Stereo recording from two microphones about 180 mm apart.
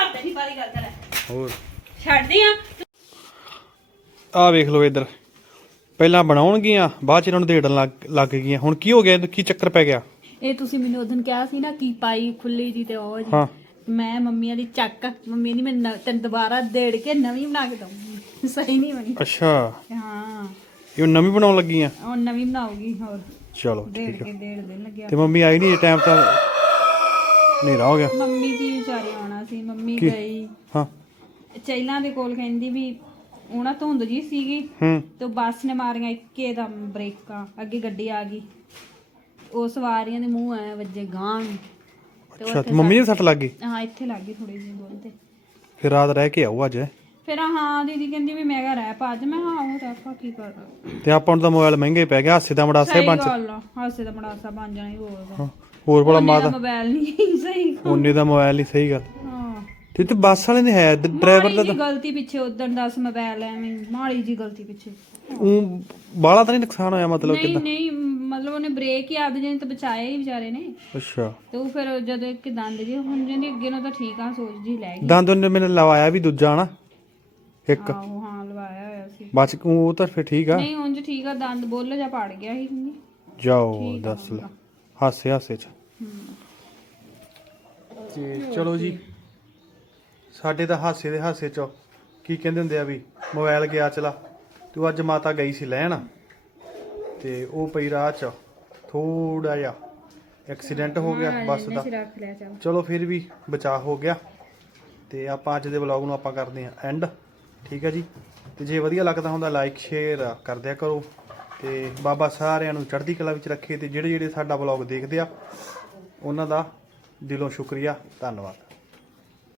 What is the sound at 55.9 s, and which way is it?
Speech, 10° left (ahead or behind).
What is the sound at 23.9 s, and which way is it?
A woman's voice, 15° left (ahead or behind).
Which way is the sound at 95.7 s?
10° right (ahead or behind).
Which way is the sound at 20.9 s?
15° left (ahead or behind).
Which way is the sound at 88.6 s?
20° right (ahead or behind).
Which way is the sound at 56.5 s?
Centre (ahead or behind).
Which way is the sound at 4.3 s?
5° left (ahead or behind).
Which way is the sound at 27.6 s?
15° left (ahead or behind).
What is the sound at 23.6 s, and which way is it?
Speech, 15° left (ahead or behind).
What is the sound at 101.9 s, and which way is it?
A woman's voice, 75° right (ahead or behind).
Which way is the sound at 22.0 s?
Centre (ahead or behind).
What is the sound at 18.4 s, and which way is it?
Speech, 15° left (ahead or behind).